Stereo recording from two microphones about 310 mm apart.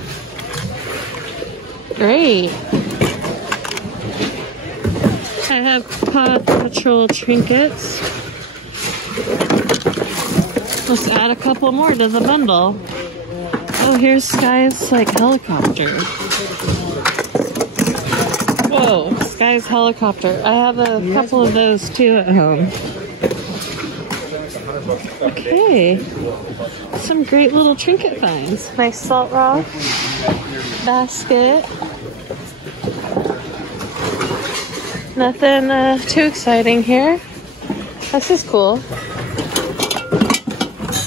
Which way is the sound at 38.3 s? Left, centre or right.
Centre.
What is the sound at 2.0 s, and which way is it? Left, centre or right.
Speech, centre.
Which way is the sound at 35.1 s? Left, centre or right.
Centre.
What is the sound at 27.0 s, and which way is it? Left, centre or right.
Speech, right.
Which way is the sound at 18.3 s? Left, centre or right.
Centre.